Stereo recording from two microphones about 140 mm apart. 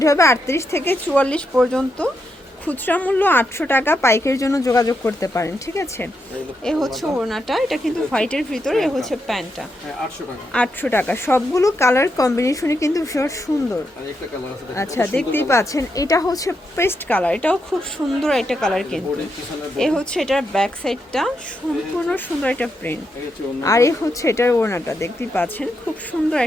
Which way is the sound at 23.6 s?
20° left (ahead or behind).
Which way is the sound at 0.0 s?
20° left (ahead or behind).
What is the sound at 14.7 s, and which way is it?
Speech, 20° left (ahead or behind).